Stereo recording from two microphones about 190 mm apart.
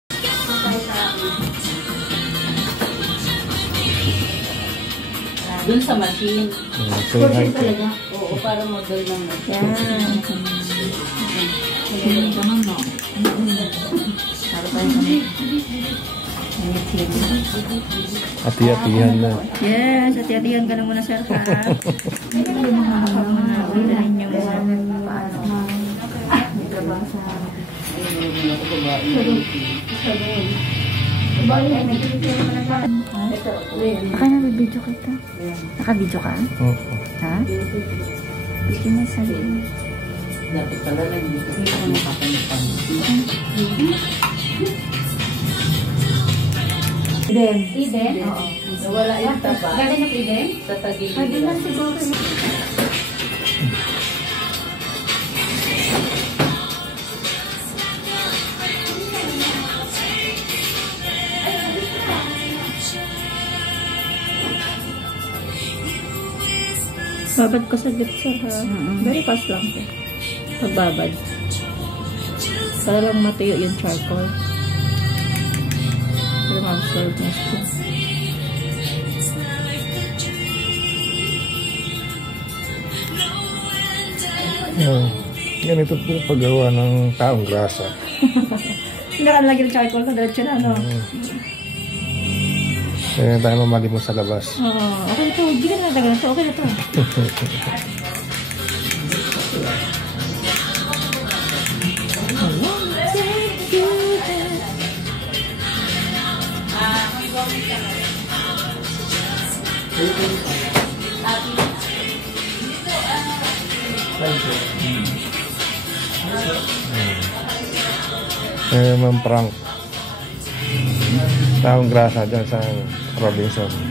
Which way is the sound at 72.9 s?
30° left (ahead or behind).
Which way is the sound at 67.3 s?
35° left (ahead or behind).